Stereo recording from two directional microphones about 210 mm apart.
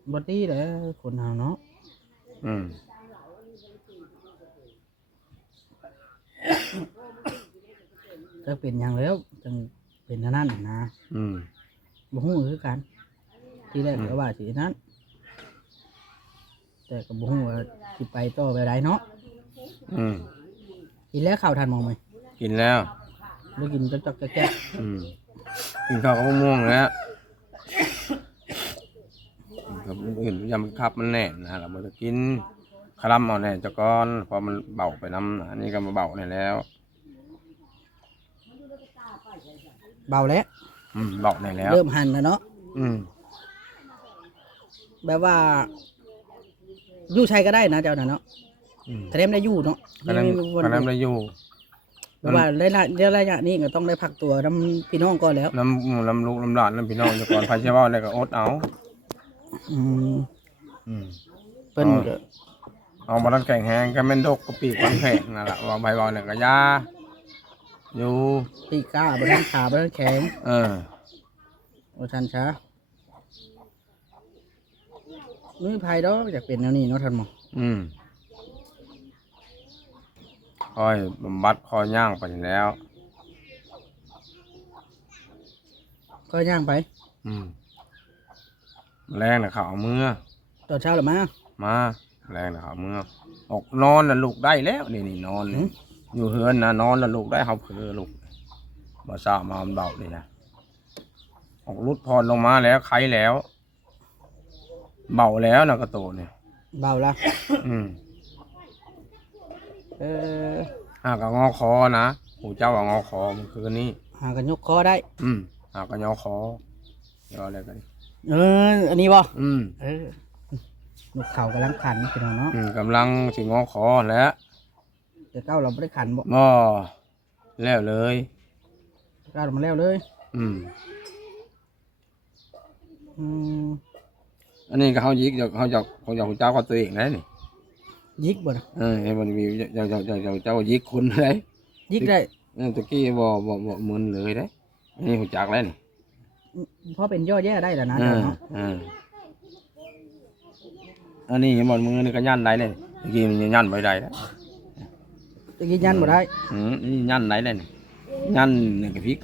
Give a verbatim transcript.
บ่ดีแหละคนเฮาเนาะอืมจะเป็นหยังแล้วจังเป็นอันนั้นนะอืมบ่ฮู้คือกันทีแรกก็ว่าสินั้นแต่ก็บ่ฮู้ว่าสิไปต่อไปได้เนาะอืมกินแล้วข้าวทันมองมั้ยกินแล้วได้กินจักๆแจ๊ะอืมกินข้าวกับมะม่วงแล้วครับเห็นยำคับมันแน่นนะเราบ่จะกินคลำเอาแน่จะก่อนพอมันเบาไปน้ำอันนี้ก็มาเบาได้แล้วเบาแล้วอืมเบาได้แล้วเริ่มหั่นแล้วเนาะอืมแบบว่าอยู่ใช้ก็ได้นะเจ้าน่ะเนาะคะแนนได้อยู่เนาะคะแนนคะแนนได้อยู่แต่ว่าระยะระยะนี้ก็ต้องได้พักตัวน้ำพี่น้องก่อนแล้วน้ำน้ำลูกน้ำหลานน้ำพี่น้องจะก่อนพายเช่าอะไรก็อดเอาอืมอืมเป็นก็เอาบอลแข่งแห้งก็แม่นดกก็ปีกวางแข็งนั่นแหละว่าใบบอลเนี่ยก็ยาอยู่ปีกก้าบอลขาบอลแข็งเออโอ้ทันช้าไม่พายดอกอยากเป็นแนวนี้เนาะทันมั้งอืมคอยบำบัดคอยย่างไปแล้วคอยย่างไปอืมแรงนะเขาเอามือตอนเช้าหรือมามาแรงนะเขามือออกนอนแล้วลูกได้แล้วนี่นี่นอนอยู่เฮือนนะนอนแล้วลูกได้เขาเพื่อลูกมาสามาเบาเลยนะออกรุดพรลงมาแล้วไข้แล้วเบาแล้วนะกระโตเนี่ยเบาละอืมเออหากับงอคอนะหูเจ้ากับงอคอมันคือนี่หากับยกคอได้อืมหากับยอคอยออะไรกันเอออันนี้บ่อืมเออนกเขากำลังขันเป็นเนาะอืมกำลังสิงอคอแล้วแต่เก้าเราไม่ได้ขันบ่บ่แล้วเลยเก้าเรามาแล้วเลยอืมอืมอันนี้ก็เขายิกเขาเขาเขาเขาเขาเจ้าเขาตัวเองได้นี่ยิกบ่นะเออไอ้มันมีเจ้าเจ้าเจ้าเจ้าเจ้ายิกคนเลยยิกได้เออตะกี้บ่บ่บ่มึนเลยได้นี่หัวจักแล้วนี่เพราะเป็นย่อแย่ได้แล้วนะเนาะอ่าอันนี้มันมือนี่ก็ยันได้เลยตะกี้มันยันไม่ได้แล้วตะกี้ยันบ่ได้อืมนี่ยันได้เลยยันนี่ก็พลิก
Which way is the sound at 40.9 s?
5° left (ahead or behind).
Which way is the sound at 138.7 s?
5° left (ahead or behind).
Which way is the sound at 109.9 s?
40° right (ahead or behind).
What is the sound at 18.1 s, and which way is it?
Speech, 50° right (ahead or behind).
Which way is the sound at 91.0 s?
40° right (ahead or behind).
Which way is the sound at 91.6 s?
5° left (ahead or behind).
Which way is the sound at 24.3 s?
25° right (ahead or behind).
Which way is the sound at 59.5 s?
40° right (ahead or behind).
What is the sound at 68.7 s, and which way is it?
Speech, 45° right (ahead or behind).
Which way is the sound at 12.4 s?
50° right (ahead or behind).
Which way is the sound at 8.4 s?
50° right (ahead or behind).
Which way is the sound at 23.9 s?
50° right (ahead or behind).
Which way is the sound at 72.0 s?
45° right (ahead or behind).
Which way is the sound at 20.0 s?
Centre (ahead or behind).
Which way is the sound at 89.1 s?
5° left (ahead or behind).